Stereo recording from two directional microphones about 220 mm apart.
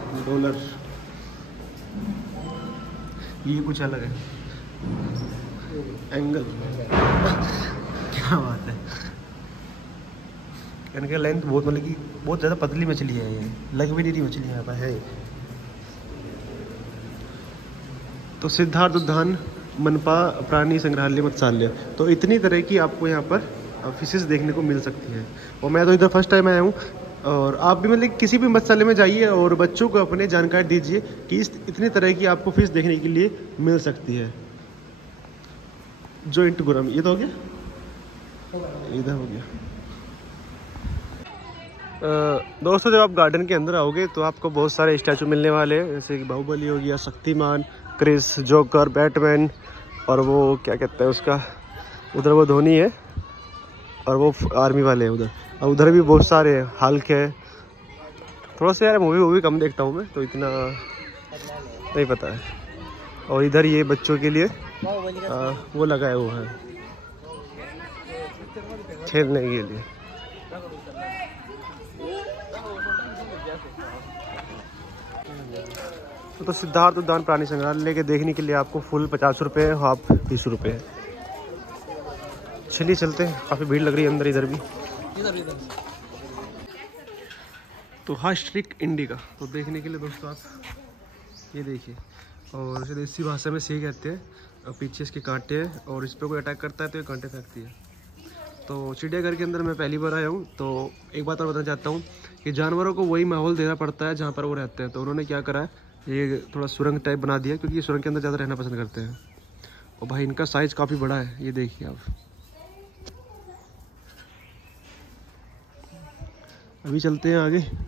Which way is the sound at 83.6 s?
5° right (ahead or behind).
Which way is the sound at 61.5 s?
10° right (ahead or behind).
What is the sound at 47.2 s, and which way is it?
Speech, 30° right (ahead or behind).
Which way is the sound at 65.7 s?
25° right (ahead or behind).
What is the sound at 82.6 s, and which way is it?
Speech, 10° right (ahead or behind).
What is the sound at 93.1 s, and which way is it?
Speech, 5° right (ahead or behind).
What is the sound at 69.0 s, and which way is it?
A man's voice, 15° right (ahead or behind).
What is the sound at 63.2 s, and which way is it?
A man's voice, 10° right (ahead or behind).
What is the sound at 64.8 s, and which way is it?
Speech, 45° right (ahead or behind).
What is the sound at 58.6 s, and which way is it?
A man's voice, 10° right (ahead or behind).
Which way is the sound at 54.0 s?
10° right (ahead or behind).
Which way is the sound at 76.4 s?
10° right (ahead or behind).